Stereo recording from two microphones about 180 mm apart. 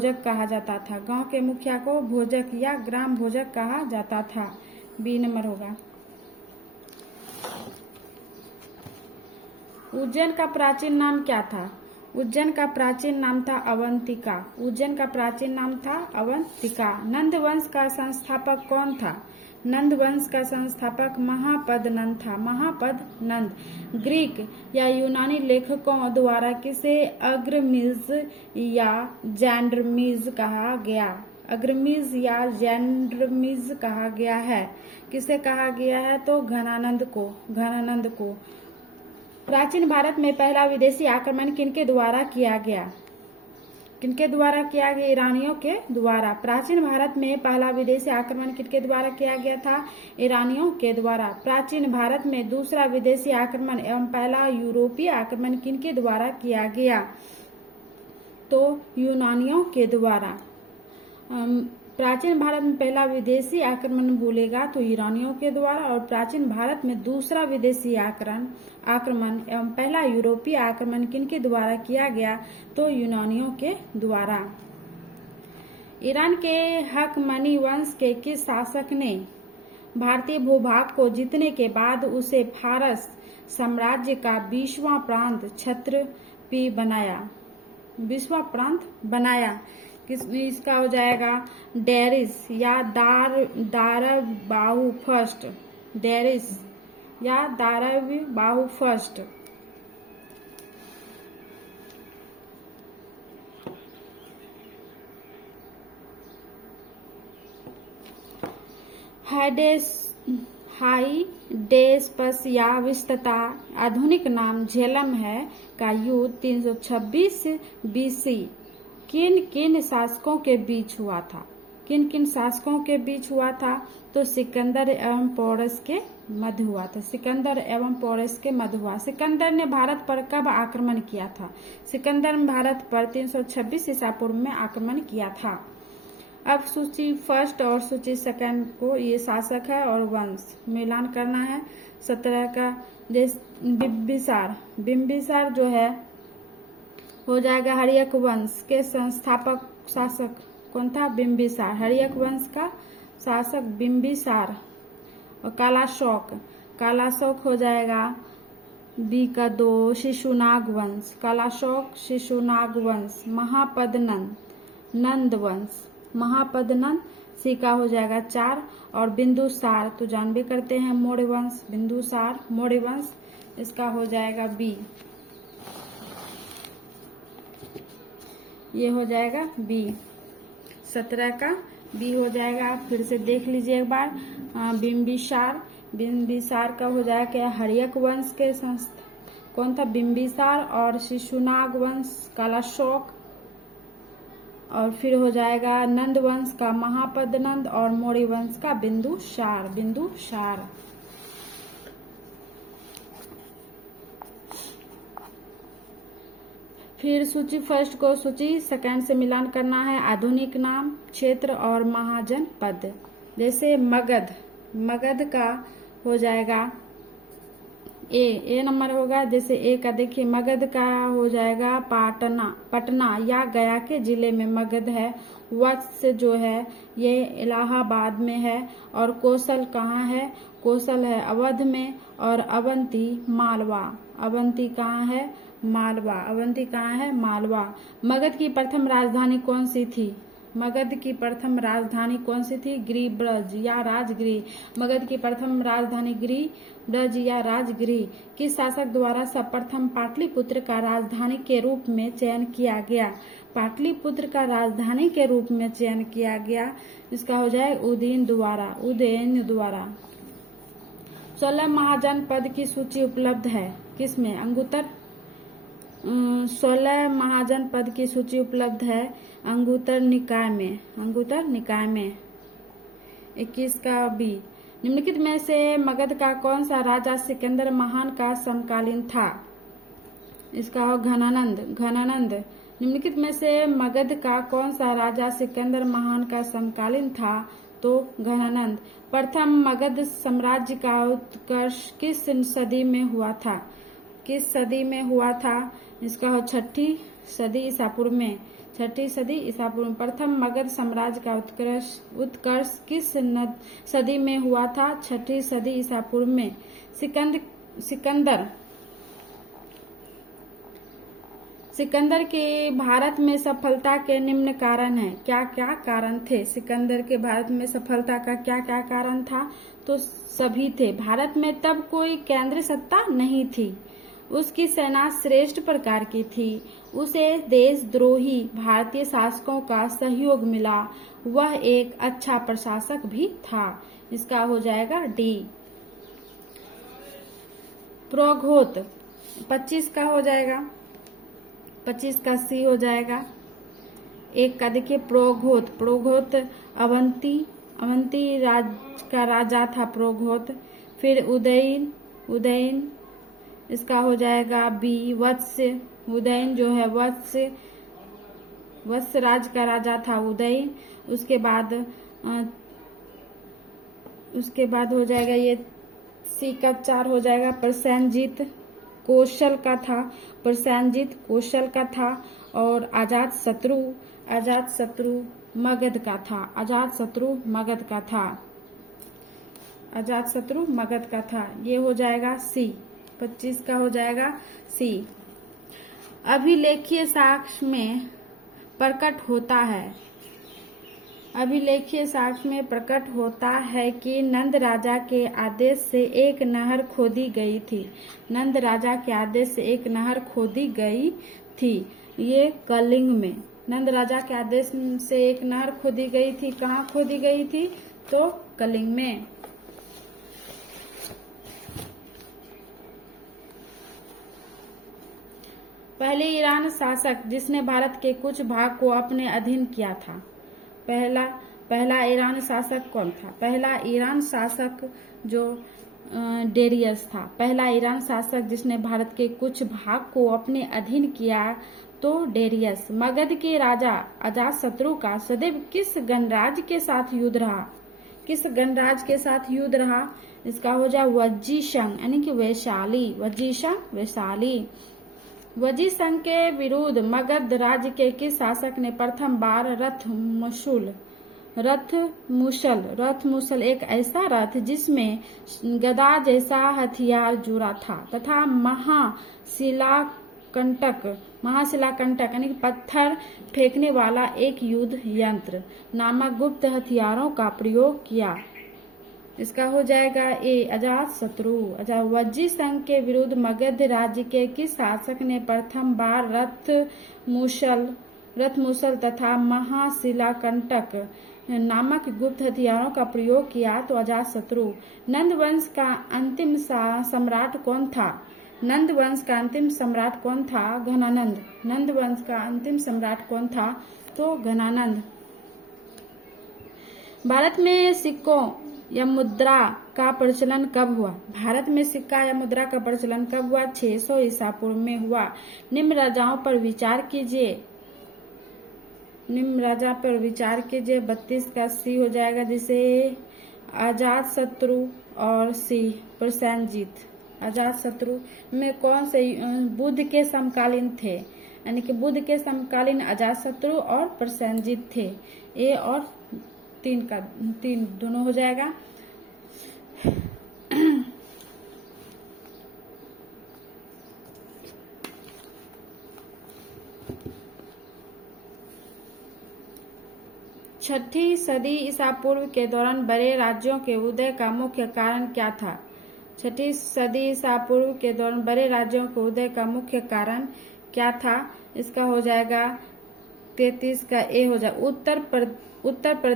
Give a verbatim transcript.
भोजक कहा जाता था। गांव के मुखिया को भोजक या ग्राम भोजक कहा जाता था। बी नंबर होगा। उज्जैन का प्राचीन नाम क्या था? उज्जैन का प्राचीन नाम था अवंतिका। उज्जैन का प्राचीन नाम था अवंतिका। नंद वंश का संस्थापक कौन था? नंद वंश का संस्थापक महापद नंद था। महापद नंद। ग्रीक या यूनानी लेखकों द्वारा किसे अग्रमीज या जैंड्रमीज कहा गया? अग्रमीज या जैंड्रमीज कहा गया है। किसे कहा गया है? तो घनानंद को। घनानंद को। प्राचीन भारत में पहला विदेशी आक्रमण किनके द्वारा किया गया? किनके द्वारा किया गया? ईरानियों के द्वारा। प्राचीन भारत में पहला विदेशी आक्रमण किनके द्वारा किया गया था? ईरानियों के द्वारा। प्राचीन भारत में दूसरा विदेशी आक्रमण एवं पहला यूरोपीय आक्रमण किनके द्वारा किया गया? तो यूनानियों के द्वारा। प्राचीन भारत में पहला विदेशी आक्रमण बोलेगा तो ईरानियों के द्वारा, और प्राचीन भारत में दूसरा विदेशी आक्रमण आक्रमण एवं पहला यूरोपीय आक्रमण किनके द्वारा किया गया? तो यूनानियों के द्वारा। ईरान के हकमनी वंश के किस शासक ने भारतीय भूभाग को जीतने के बाद उसे फारस साम्राज्य का बीसवां प्रांत क्षत्रपी बनाया? बीसवां प्रांत बनाया। किस इसका हो जाएगा? डेरिस या दार दारबाहु फर्स्ट। डेरिस या दारबाहु फर्स्ट। हाइडेस हाइडेस्पस या विस्तता आधुनिक नाम झेलम है का युद्ध तीन सौ छब्बीस बीसी किन किन शासकों के बीच हुआ था? किन किन शासकों के बीच हुआ था? तो सिकंदर एवं पोरस के मध्य हुआ था। सिकंदर एवं पोरस के मध्य हुआ। सिकंदर ने भारत पर कब आक्रमण किया था? सिकंदर ने भारत पर तीन सौ छब्बीस ईसा पूर्व में आक्रमण किया था। अब सूची फर्स्ट और सूची सेकंड को ये शासक है और वंश मिलान करना है। सत्रह का बिम्बिसार। बिम्बिसार जो है हो जाएगा हर्यक वंश के संस्थापक शासक कौन था? बिम्बिसार। हर्यक वंश का शासक बिम्बिसार। और कालाशोक। कालाशोक हो जाएगा बी का दो शिशुनाग वंश। कालाशोक शिशुनाग वंश। महापदनंद नंद वंश। महापदनंद सी का हो जाएगा चार। और बिंदुसार तो जानबे करते हैं मौर्य वंश। बिंदुसार मौर्य वंश इसका हो जाएगा बी। ये हो जाएगा बी। सत्रह का बी हो जाएगा। फिर से देख लीजिए एक बार। बिम्बिसार। बिम्बिसार का हो जाएगा हर्यक वंश के संस्थ कौन था? बिम्बिसार। और शिशुनाग वंश कालाशोक। और फिर हो जाएगा नंद वंश का महापदनंद और मौर्य वंश का बिंदुसार। बिंदुसार। फिर सूची फर्स्ट को सूची सेकंड से मिलान करना है। आधुनिक नाम, क्षेत्र और महाजनपद। जैसे मगध। मगध का हो जाएगा ए। ए नंबर होगा। जैसे ए का देखिए मगध का हो जाएगा पाटना। पटना या गया के जिले में मगध है। वत्स जो है ये इलाहाबाद में है। और कौशल कहाँ है? कौशल है अवध में। और अवंती मालवा। अवंती कहाँ है? मालवा। अवंती कहाँ है? मालवा। मगध की प्रथम राजधानी कौन सी थी? मगध की प्रथम राजधानी कौन सी थी? गिरिब्रज या राजगिरी। मगध की प्रथम राजधानी गिरिब्रज या राजगिरी। किस शासक द्वारा सर्वप्रथम पाटलिपुत्र का राजधानी के रूप में चयन किया गया? पाटलिपुत्र का राजधानी के रूप में चयन किया गया। इसका हो जाए उदयन द्वारा। उदयन द्वारा। सोलह महाजनपद की सूची उपलब्ध है किसमें? अंगुत्तर। सोलह महाजनपद की सूची उपलब्ध है अंगुत्तर निकाय में। अंगुत्तर निकाय में। इक्कीस का बी। निम्नलिखित में से मगध का कौन सा राजा सिकंदर महान का समकालीन था? इसका हो घनानंद। घनानंद निम्नलिखित में से मगध का कौन सा राजा सिकंदर महान का समकालीन था? तो घनानंद। प्रथम मगध साम्राज्य का उत्कर्ष किस सदी में हुआ था? किस सदी में हुआ था? इसका हो छठी सदी ईसा पूर्व में। छठी सदी ईसा पूर्व में प्रथम मगध साम्राज्य का उत्कर्ष उत्कर्ष किस सदी में हुआ था? छठी सदी ईसा पूर्व में। सिकंद सिकंदर सिकंदर के भारत में सफलता के निम्न कारण है। क्या क्या कारण थे? सिकंदर के भारत में सफलता का क्या क्या कारण था? तो सभी थे। भारत में तब कोई केंद्र सत्ता नहीं थी। उसकी सेना श्रेष्ठ प्रकार की थी। उसे देशद्रोही भारतीय शासकों का सहयोग मिला। वह एक अच्छा प्रशासक भी था। इसका हो जाएगा डी। प्रोघोत पच्चीस का हो जाएगा। पच्चीस का सी हो जाएगा। एक का देखिए प्रोघोत। प्रोघोत अवंती अवंती राज का राजा था प्रोघोत। फिर उदयन उदयन इसका हो जाएगा बी। वत्स उदयन जो है वत्स वत्स राज का राजा था उदयन। उसके बाद आ, उसके बाद हो जाएगा ये सी का चार हो जाएगा प्रसेनजीत कौशल का था। प्रसेनजीत कौशल का था। और अजात शत्रु अजात शत्रु मगध का था। अजात शत्रु मगध का था। अजात शत्रु मगध का था। ये हो जाएगा सी। पच्चीस का हो जाएगा सी। अभिलेखीय साक्ष्य में प्रकट होता है अभिलेखीय साक्ष्य में प्रकट होता है कि नंद राजा के आदेश से एक नहर खोदी गई थी। नंद राजा के आदेश से एक नहर खोदी गई थी। ये कलिंग में नंद राजा के आदेश से एक नहर खोदी गई थी। कहाँ खोदी गई थी? तो कलिंग में। पहले ईरान शासक जिसने भारत के कुछ भाग को अपने अधीन किया था। पहला पहला ईरान शासक कौन था? पहला ईरान शासक जो डेरियस था। पहला ईरान शासक जिसने भारत के कुछ भाग को अपने अधीन किया तो डेरियस। मगध के राजा अजातशत्रु का सदैव किस गणराज्य के साथ युद्ध रहा? किस गणराज्य के साथ युद्ध रहा? इसका हो जाए वज्जीशंग यानी कि वैशाली। वज्जीशंग वैशाली। वज्जीशंग के विरुद्ध मगध राज्य के किस शासक ने प्रथम बार रथ मुशल रथ मुशल रथ मुशल एक ऐसा रथ जिसमें गदा जैसा हथियार जुड़ा था तथा महाशिलाकंटक महाशिलाकंटक यानी पत्थर फेंकने वाला एक युद्ध यंत्र नामक गुप्त हथियारों का प्रयोग किया? इसका हो जाएगा ए अजातशत्रु। अजा वज्जीशंग के विरुद्ध मगध राज्य के किस शासक ने प्रथम बार रथ मुशल रथ मुशल तथा महाशिलाकंटक नामक गुप्त हथियारों का प्रयोग किया? तो अजातशत्रु। नंद वंश का अंतिम सम्राट कौन था? नंद वंश का अंतिम सम्राट कौन था? घनानंद। नंद वंश का अंतिम सम्राट कौन था? तो घनानंद। भारत में सिक्कों या मुद्रा का प्रचलन कब हुआ? भारत में सिक्का या मुद्रा का प्रचलन कब हुआ? छह सौ ईसा पूर्व में हुआ। निम्न राजाओं पर विचार कीजिए। निम्न राजा पर विचार कीजिए। बत्तीस का सी हो जाएगा जिसे अजातशत्रु और सी प्रसेनजीत। अजातशत्रु में कौन से बुद्ध के समकालीन थे? यानी कि बुद्ध के समकालीन अजातशत्रु और प्रसेनजीत थे। ए और तीन का तीन दोनों हो जाएगा। छठी सदी ईसा पूर्व के दौरान बड़े राज्यों के उदय का मुख्य कारण क्या था? छठी सदी ईसा पूर्व के दौरान बड़े राज्यों के उदय का मुख्य कारण क्या था? इसका हो जाएगा तैतीस का ए हो जाएगा उत्तर उत्तर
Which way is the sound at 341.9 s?
40° right (ahead or behind).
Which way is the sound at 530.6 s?
40° right (ahead or behind).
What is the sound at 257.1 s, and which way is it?
A woman's voice, 35° right (ahead or behind).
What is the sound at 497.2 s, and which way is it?
A woman's voice, 35° right (ahead or behind).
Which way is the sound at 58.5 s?
35° right (ahead or behind).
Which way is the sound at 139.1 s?
40° right (ahead or behind).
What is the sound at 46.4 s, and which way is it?
A woman's voice, 40° right (ahead or behind).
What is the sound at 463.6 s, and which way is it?
A woman's voice, 35° right (ahead or behind).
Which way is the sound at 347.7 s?
35° right (ahead or behind).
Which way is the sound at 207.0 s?
35° right (ahead or behind).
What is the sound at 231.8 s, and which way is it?
A woman's voice, 30° right (ahead or behind).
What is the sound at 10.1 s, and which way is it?
A woman's voice, 40° right (ahead or behind).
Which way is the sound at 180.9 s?
50° right (ahead or behind).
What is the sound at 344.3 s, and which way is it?
A woman's voice, 40° right (ahead or behind).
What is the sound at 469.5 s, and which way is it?
A woman's voice, 50° right (ahead or behind).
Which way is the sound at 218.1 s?
35° right (ahead or behind).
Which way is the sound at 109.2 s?
35° right (ahead or behind).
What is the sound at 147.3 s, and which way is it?
A woman's voice, 35° right (ahead or behind).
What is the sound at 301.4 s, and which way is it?
A woman's voice, 35° right (ahead or behind).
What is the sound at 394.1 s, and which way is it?
A woman's voice, 40° right (ahead or behind).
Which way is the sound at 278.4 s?
35° right (ahead or behind).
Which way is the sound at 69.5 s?
40° right (ahead or behind).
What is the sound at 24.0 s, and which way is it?
A woman's voice, 35° right (ahead or behind).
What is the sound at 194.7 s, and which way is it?
Speech, 30° right (ahead or behind).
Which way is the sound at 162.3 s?
35° right (ahead or behind).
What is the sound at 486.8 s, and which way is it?
A woman's voice, 40° right (ahead or behind).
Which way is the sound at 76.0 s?
35° right (ahead or behind).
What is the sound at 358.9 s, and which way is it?
A woman's voice, 40° right (ahead or behind).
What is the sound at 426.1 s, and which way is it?
A woman's voice, 30° right (ahead or behind).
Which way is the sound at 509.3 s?
40° right (ahead or behind).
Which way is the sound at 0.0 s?
35° right (ahead or behind).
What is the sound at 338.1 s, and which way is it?
A woman's voice, 35° right (ahead or behind).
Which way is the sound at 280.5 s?
35° right (ahead or behind).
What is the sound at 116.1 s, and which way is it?
A woman's voice, 30° right (ahead or behind).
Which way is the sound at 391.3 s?
40° right (ahead or behind).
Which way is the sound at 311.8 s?
35° right (ahead or behind).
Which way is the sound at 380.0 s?
40° right (ahead or behind).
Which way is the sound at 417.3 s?
35° right (ahead or behind).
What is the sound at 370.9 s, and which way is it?
A woman's voice, 35° right (ahead or behind).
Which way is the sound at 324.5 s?
35° right (ahead or behind).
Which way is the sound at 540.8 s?
35° right (ahead or behind).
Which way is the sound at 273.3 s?
45° right (ahead or behind).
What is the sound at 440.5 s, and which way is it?
A woman's voice, 35° right (ahead or behind).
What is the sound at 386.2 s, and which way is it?
A woman's voice, 45° right (ahead or behind).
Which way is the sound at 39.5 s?
40° right (ahead or behind).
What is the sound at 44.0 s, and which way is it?
A woman's voice, 45° right (ahead or behind).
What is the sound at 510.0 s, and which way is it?
A woman's voice, 45° right (ahead or behind).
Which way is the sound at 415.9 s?
35° right (ahead or behind).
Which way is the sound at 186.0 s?
40° right (ahead or behind).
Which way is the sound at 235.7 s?
45° right (ahead or behind).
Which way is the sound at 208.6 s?
35° right (ahead or behind).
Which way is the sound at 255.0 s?
35° right (ahead or behind).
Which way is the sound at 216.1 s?
40° right (ahead or behind).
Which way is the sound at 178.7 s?
30° right (ahead or behind).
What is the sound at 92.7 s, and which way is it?
A woman's voice, 40° right (ahead or behind).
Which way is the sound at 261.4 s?
35° right (ahead or behind).